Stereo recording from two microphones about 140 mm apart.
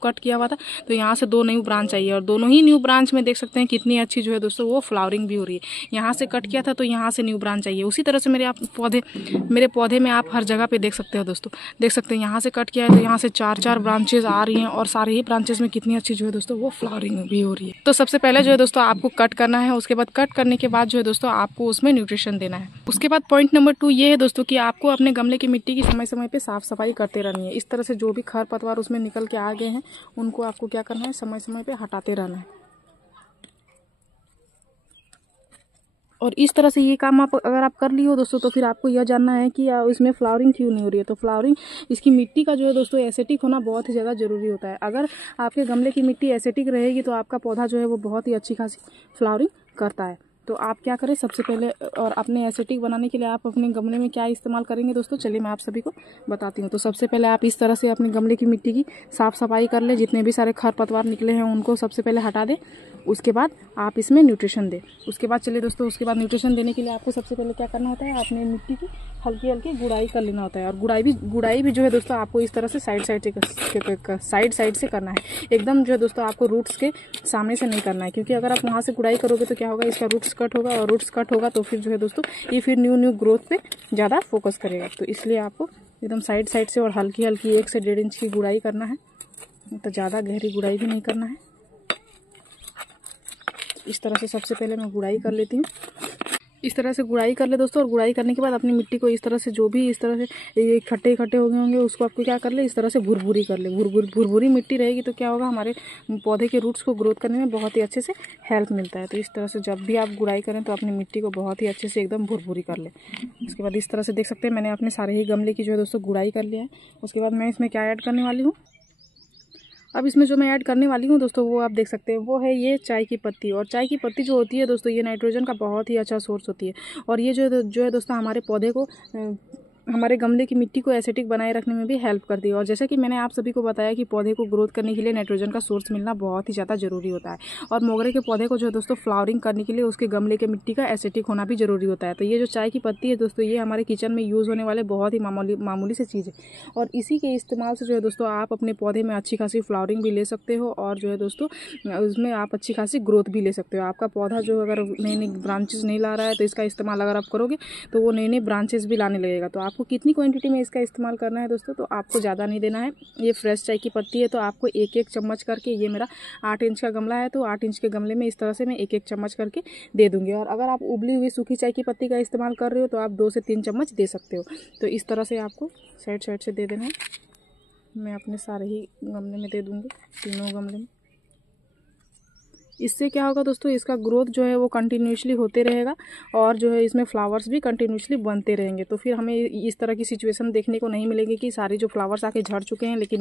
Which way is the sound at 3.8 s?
10° right (ahead or behind).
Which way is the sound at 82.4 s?
20° left (ahead or behind).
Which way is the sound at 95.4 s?
Centre (ahead or behind).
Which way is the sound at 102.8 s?
45° right (ahead or behind).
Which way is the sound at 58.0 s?
20° left (ahead or behind).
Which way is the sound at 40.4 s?
50° right (ahead or behind).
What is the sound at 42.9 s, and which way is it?
Speech, 45° right (ahead or behind).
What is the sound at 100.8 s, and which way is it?
Speech, 20° right (ahead or behind).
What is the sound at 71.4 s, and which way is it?
Speech, 10° left (ahead or behind).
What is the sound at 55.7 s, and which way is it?
Speech, 20° left (ahead or behind).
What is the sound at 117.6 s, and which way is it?
Speech, 5° left (ahead or behind).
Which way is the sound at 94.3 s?
20° left (ahead or behind).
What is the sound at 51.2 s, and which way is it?
Speech, 40° right (ahead or behind).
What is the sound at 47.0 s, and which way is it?
Speech, 5° right (ahead or behind).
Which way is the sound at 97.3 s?
5° right (ahead or behind).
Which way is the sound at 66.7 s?
50° left (ahead or behind).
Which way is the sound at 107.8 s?
15° right (ahead or behind).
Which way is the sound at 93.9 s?
35° left (ahead or behind).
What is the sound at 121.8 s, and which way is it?
Speech, centre (ahead or behind).